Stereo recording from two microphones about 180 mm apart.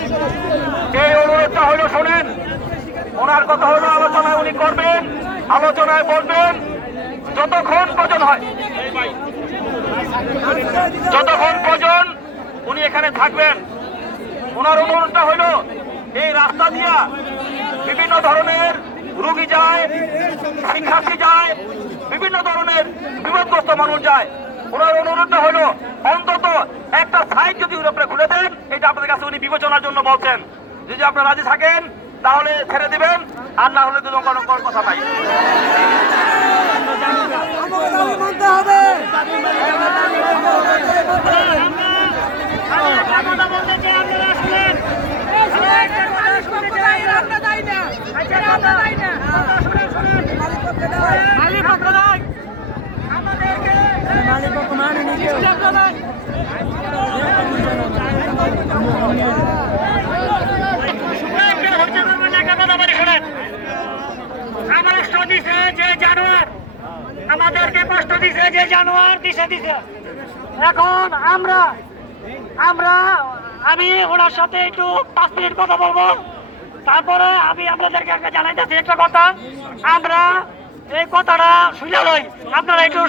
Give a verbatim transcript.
এই অনুরোধটা হলো শোনেন, ওনার কথা হলো আলোচনায় উনি করবেন, আলোচনায় বলবেন যতক্ষণ প্রয়োজন হয়, যতক্ষণ প্রয়োজন উনি এখানে থাকবেন। ওনার অনুরোধটা হলো এই রাস্তা দিয়া বিভিন্ন ধরনের রোগী যায়, শিক্ষার্থী যায়, বিভিন্ন ধরনের বিপদগ্রস্ত মানুষ যায়। ওনার অনুরোধটা হলো অন্তত একটা সাইড যদি উপরে খুলে দেন, এটা আপনাদের কাছে উনি বিবেচনার জন্য বলছেন। যদি আপনারা রাজি থাকেন তাহলে ছেড়ে দিবেন, আর না হলে দুজন কোনো কথা নাই। আমাদেরকে কষ্ট দিছে যে জানোয়ার দিছে দিছে এখন আমরা আমরা আমি ওনার সাথে একটু পাঁচ মিনিট কথা বলবো, তারপরে আমি আপনাদেরকে একটা জানাইতেছি একটা কথা। আমরা এই কথাটা শুনে লই, আপনারা একটু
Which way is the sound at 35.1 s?
55° right (ahead or behind).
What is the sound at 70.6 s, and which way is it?
A man's voice, 30° left (ahead or behind).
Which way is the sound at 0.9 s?
10° right (ahead or behind).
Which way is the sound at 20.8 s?
15° right (ahead or behind).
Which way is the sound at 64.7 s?
80° left.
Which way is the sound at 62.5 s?
90° left.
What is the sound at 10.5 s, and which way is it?
A man's voice, 15° right (ahead or behind).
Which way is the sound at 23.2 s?
15° right (ahead or behind).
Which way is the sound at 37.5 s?
10° left (ahead or behind).